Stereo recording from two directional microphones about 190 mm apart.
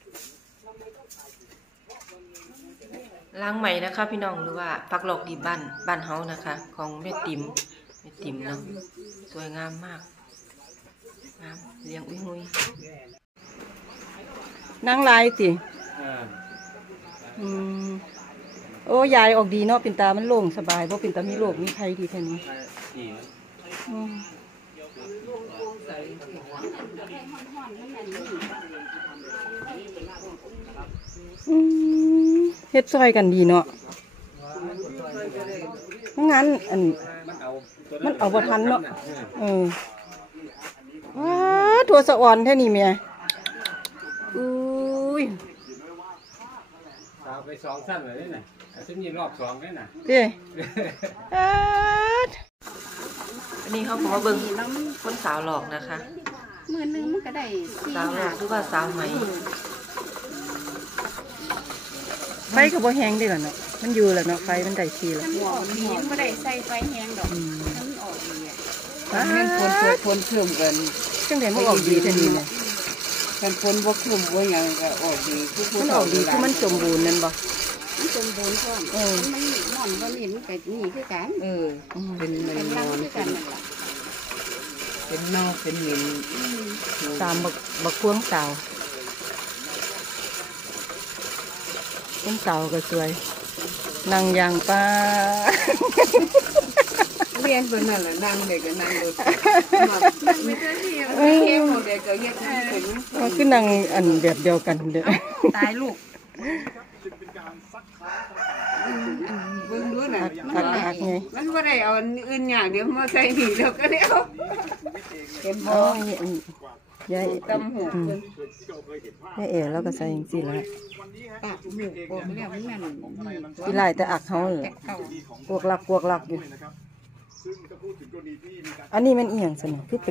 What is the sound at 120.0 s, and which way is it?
Speech, 25° left (ahead or behind).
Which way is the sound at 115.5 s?
5° left (ahead or behind).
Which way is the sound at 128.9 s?
15° left (ahead or behind).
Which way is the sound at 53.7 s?
Centre (ahead or behind).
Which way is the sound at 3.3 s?
Centre (ahead or behind).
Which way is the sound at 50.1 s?
5° left (ahead or behind).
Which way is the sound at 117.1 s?
15° left (ahead or behind).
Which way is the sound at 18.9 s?
15° right (ahead or behind).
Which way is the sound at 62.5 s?
5° right (ahead or behind).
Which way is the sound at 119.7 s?
5° left (ahead or behind).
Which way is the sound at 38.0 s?
20° left (ahead or behind).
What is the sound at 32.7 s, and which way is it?
Speech, 20° left (ahead or behind).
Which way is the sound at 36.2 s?
15° left (ahead or behind).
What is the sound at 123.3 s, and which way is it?
Speech, 5° left (ahead or behind).